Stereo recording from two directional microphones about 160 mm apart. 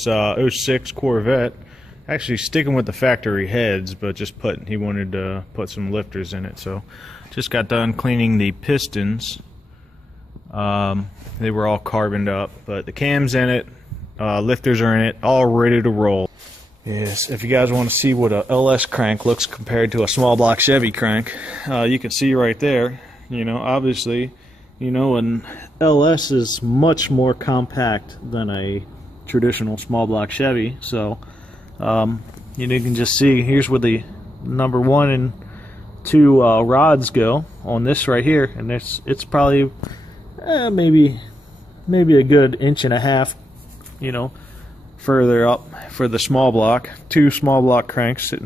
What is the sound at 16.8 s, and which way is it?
Speech, 20° right (ahead or behind).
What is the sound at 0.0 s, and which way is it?
Speech, centre (ahead or behind).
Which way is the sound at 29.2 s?
10° left (ahead or behind).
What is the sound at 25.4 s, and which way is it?
Speech, 15° left (ahead or behind).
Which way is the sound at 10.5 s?
Centre (ahead or behind).